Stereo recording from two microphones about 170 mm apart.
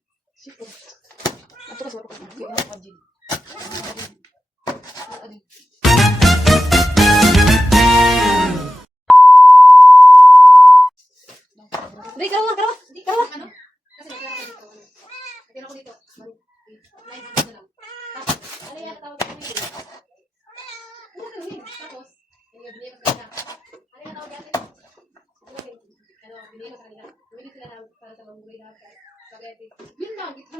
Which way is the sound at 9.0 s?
Centre (ahead or behind).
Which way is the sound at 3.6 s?
20° left (ahead or behind).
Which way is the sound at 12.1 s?
5° left (ahead or behind).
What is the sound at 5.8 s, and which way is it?
Music, centre (ahead or behind).